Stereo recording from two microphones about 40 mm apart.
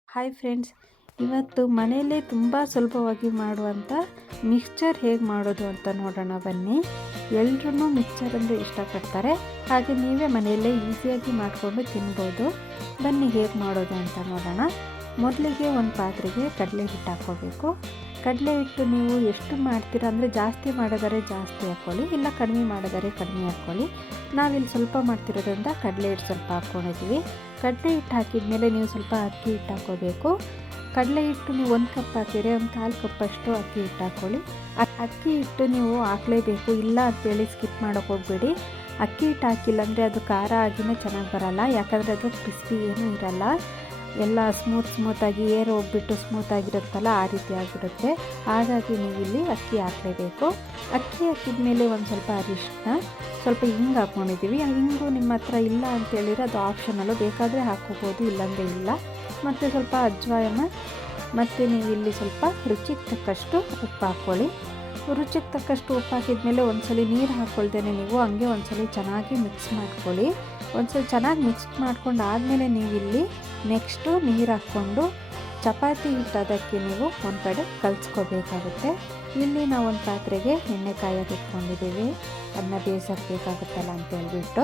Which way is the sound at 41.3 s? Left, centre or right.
Left.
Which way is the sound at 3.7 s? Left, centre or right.
Left.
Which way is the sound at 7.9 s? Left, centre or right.
Centre.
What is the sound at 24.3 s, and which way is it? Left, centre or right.
Speech, left.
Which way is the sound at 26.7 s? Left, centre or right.
Centre.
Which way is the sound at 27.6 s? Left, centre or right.
Left.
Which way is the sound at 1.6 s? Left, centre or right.
Left.